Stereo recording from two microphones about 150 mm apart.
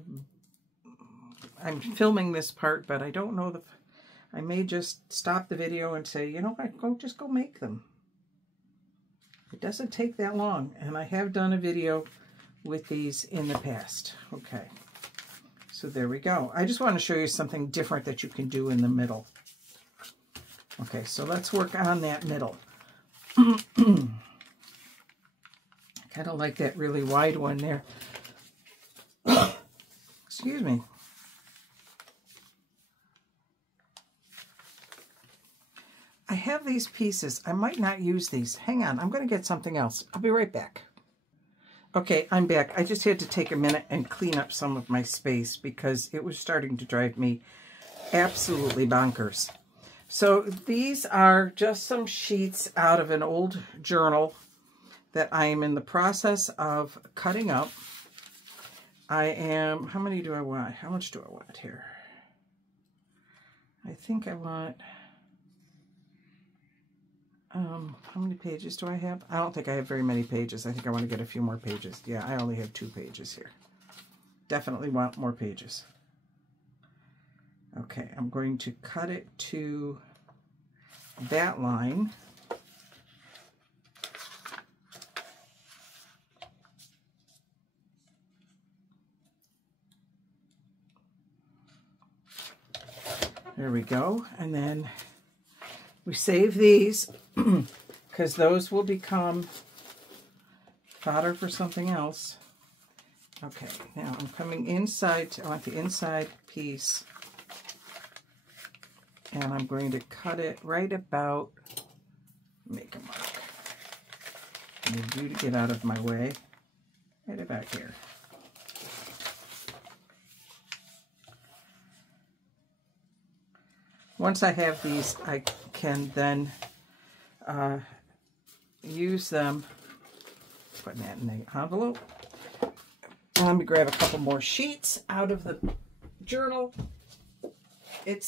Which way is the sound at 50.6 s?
10° right (ahead or behind).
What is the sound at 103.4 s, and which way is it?
Speech, 40° right (ahead or behind).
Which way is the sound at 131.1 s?
25° right (ahead or behind).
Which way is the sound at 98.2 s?
20° left (ahead or behind).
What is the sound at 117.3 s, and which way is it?
Speech, 25° right (ahead or behind).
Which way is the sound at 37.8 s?
20° right (ahead or behind).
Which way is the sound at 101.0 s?
35° right (ahead or behind).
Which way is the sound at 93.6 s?
20° right (ahead or behind).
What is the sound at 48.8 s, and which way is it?
Speech, 20° right (ahead or behind).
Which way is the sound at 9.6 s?
30° right (ahead or behind).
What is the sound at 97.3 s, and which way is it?
Dog, 10° left (ahead or behind).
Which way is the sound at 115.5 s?
35° right (ahead or behind).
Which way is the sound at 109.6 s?
25° right (ahead or behind).